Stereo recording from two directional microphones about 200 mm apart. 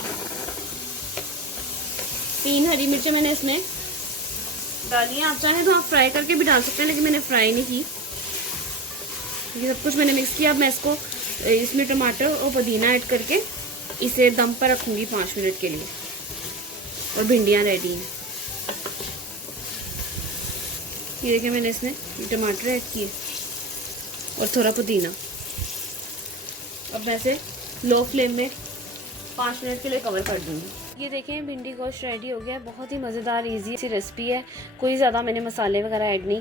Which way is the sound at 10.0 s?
45° right (ahead or behind).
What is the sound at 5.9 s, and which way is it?
Speech, 55° right (ahead or behind).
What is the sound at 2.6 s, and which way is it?
Speech, 30° right (ahead or behind).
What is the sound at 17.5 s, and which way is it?
Speech, 45° right (ahead or behind).